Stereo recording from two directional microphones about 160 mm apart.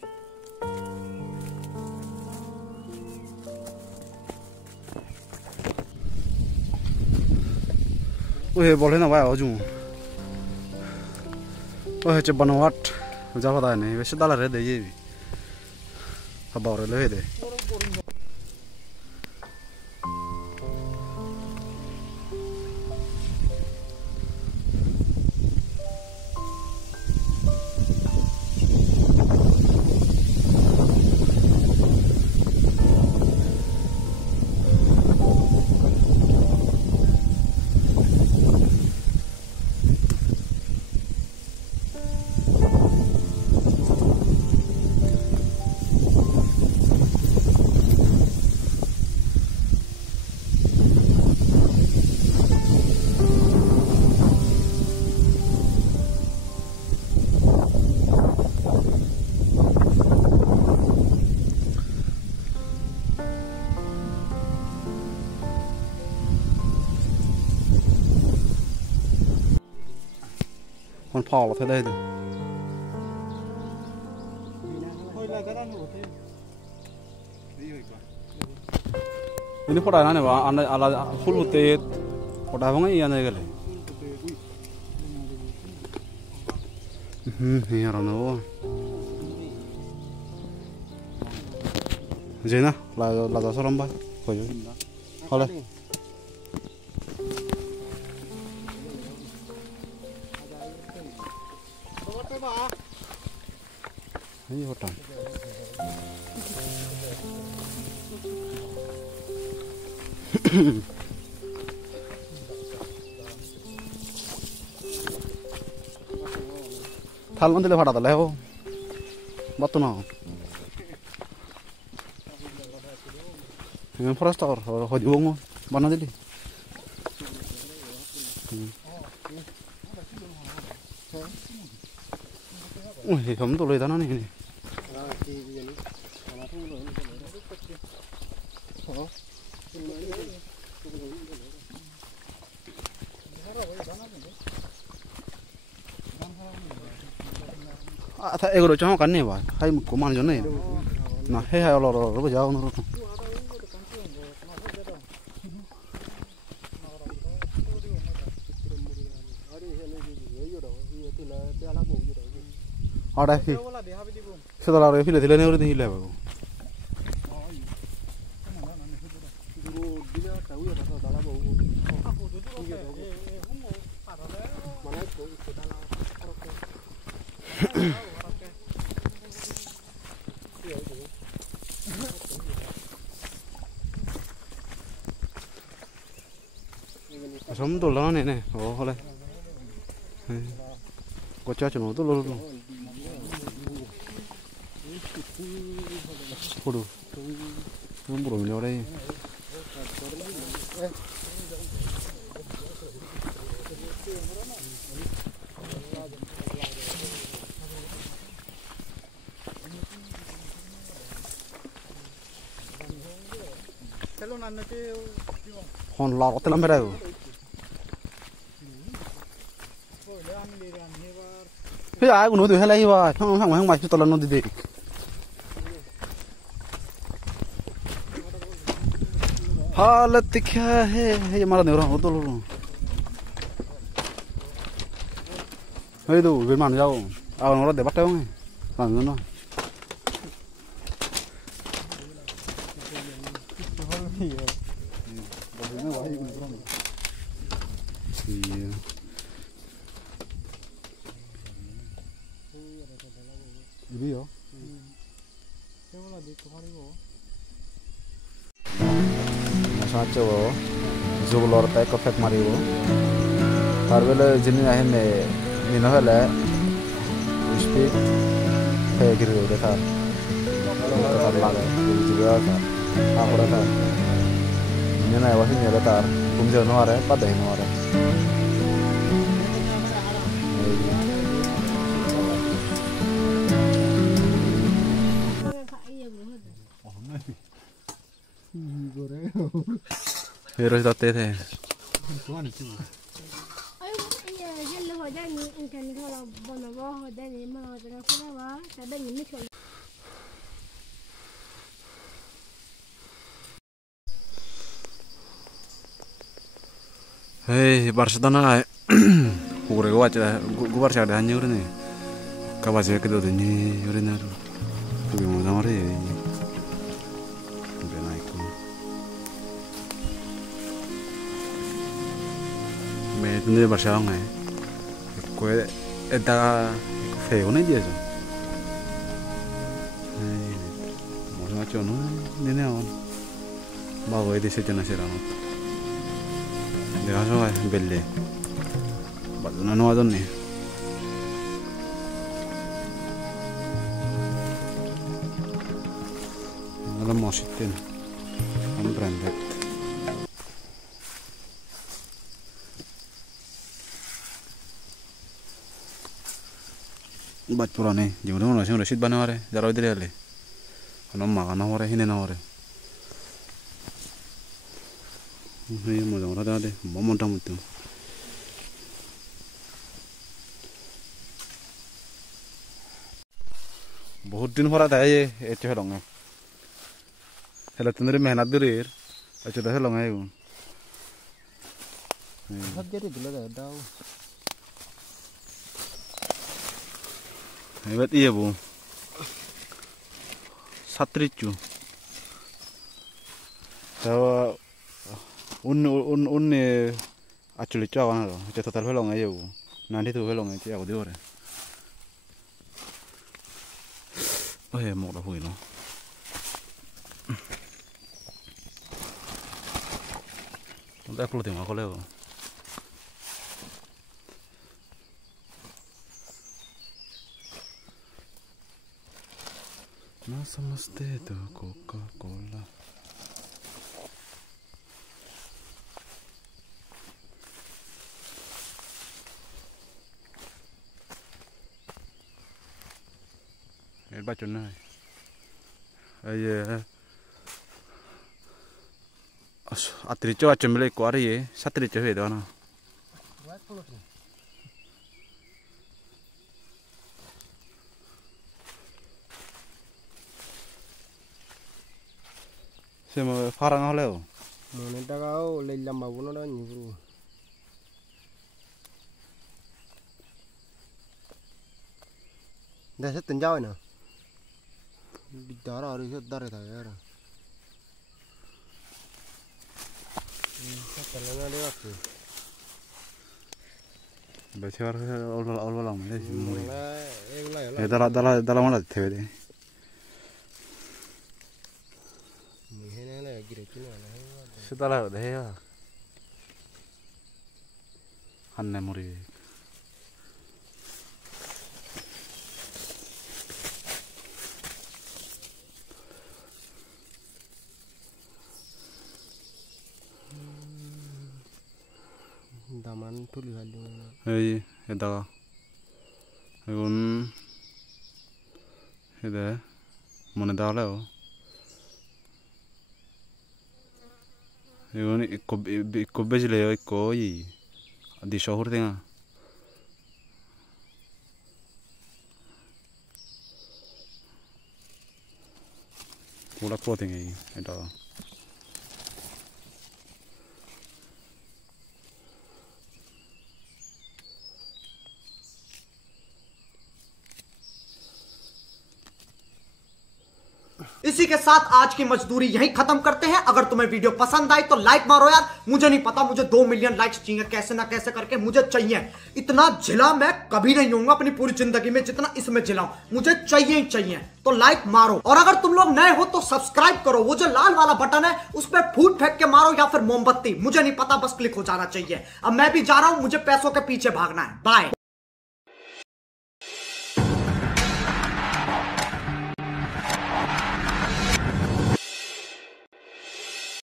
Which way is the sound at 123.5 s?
15° right (ahead or behind).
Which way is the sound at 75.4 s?
50° right (ahead or behind).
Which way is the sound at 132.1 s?
10° right (ahead or behind).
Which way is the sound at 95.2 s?
35° right (ahead or behind).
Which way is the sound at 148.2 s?
20° right (ahead or behind).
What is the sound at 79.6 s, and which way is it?
Speech, 20° right (ahead or behind).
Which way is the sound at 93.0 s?
35° right (ahead or behind).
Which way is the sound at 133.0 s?
5° left (ahead or behind).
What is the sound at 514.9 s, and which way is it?
Speech, 5° right (ahead or behind).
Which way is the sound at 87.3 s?
20° right (ahead or behind).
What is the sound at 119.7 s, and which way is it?
Speech, 20° right (ahead or behind).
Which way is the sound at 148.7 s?
5° right (ahead or behind).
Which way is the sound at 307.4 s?
10° right (ahead or behind).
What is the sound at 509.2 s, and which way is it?
Speech, 5° right (ahead or behind).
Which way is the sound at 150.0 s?
5° right (ahead or behind).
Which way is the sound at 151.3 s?
10° right (ahead or behind).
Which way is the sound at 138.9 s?
65° left (ahead or behind).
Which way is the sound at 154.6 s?
25° right (ahead or behind).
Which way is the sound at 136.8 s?
5° left (ahead or behind).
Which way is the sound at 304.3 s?
10° right (ahead or behind).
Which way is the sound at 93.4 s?
25° right (ahead or behind).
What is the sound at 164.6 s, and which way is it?
Speech, 20° right (ahead or behind).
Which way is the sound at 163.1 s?
20° right (ahead or behind).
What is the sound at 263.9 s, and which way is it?
Speech, 10° left (ahead or behind).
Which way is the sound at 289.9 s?
25° right (ahead or behind).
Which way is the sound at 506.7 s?
5° right (ahead or behind).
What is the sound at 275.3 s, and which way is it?
Speech, 10° left (ahead or behind).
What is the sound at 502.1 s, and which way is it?
Cricket, 5° right (ahead or behind).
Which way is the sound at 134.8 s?
10° right (ahead or behind).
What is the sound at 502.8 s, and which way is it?
Speech, 15° right (ahead or behind).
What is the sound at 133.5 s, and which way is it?
Speech, 10° right (ahead or behind).